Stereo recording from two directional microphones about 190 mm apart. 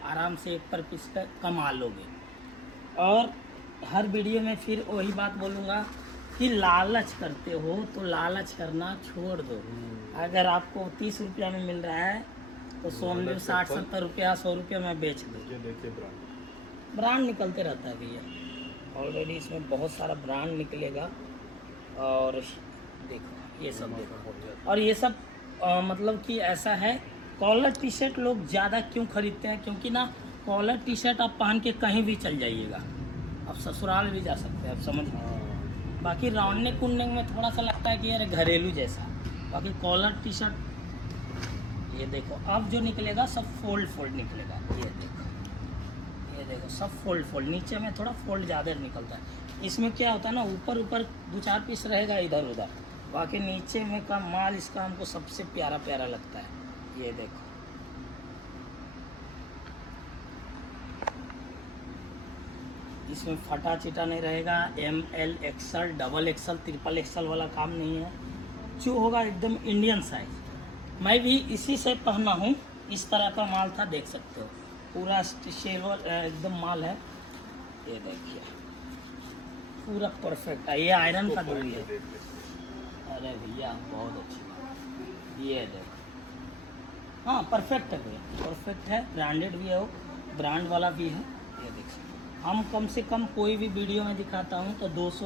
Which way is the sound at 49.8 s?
25° right (ahead or behind).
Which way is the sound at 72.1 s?
30° right (ahead or behind).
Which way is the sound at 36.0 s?
30° right (ahead or behind).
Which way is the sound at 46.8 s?
15° right (ahead or behind).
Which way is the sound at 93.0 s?
30° right (ahead or behind).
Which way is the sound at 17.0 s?
35° right (ahead or behind).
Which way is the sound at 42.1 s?
20° right (ahead or behind).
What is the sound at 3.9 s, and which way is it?
Speech, 20° right (ahead or behind).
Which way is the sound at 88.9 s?
30° right (ahead or behind).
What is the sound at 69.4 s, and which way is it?
Speech, 30° right (ahead or behind).